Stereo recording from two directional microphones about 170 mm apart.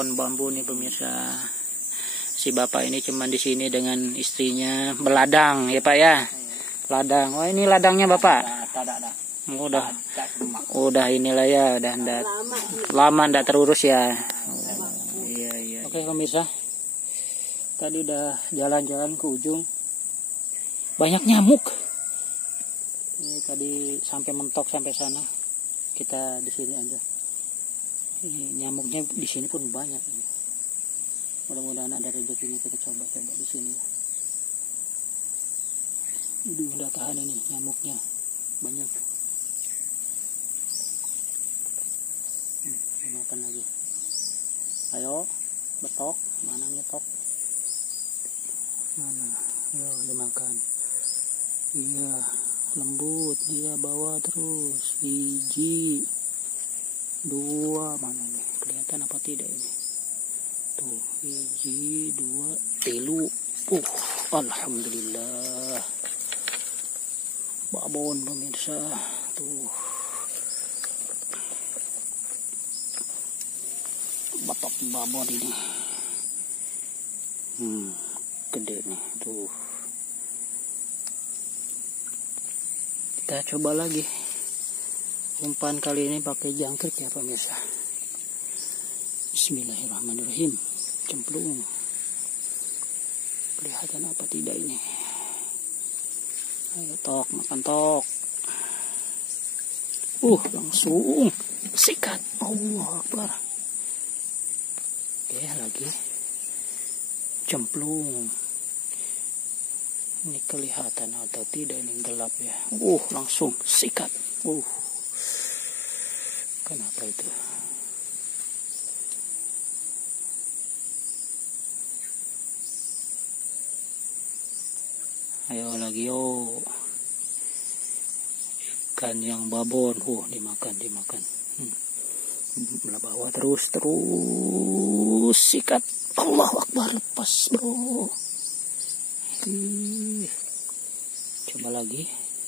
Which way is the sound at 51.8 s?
20° right (ahead or behind).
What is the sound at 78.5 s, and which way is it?
Speech, 10° left (ahead or behind).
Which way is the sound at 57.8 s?
15° right (ahead or behind).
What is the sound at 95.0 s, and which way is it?
Cricket, 40° left (ahead or behind).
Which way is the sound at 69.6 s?
Centre (ahead or behind).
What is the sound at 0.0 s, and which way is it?
Speech, 10° right (ahead or behind).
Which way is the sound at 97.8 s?
55° left (ahead or behind).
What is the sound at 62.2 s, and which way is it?
Speech, centre (ahead or behind).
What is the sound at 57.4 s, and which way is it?
Speech, 30° right (ahead or behind).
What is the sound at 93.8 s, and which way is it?
Speech, 35° left (ahead or behind).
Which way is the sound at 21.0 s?
35° left (ahead or behind).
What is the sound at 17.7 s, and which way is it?
Speech, 30° left (ahead or behind).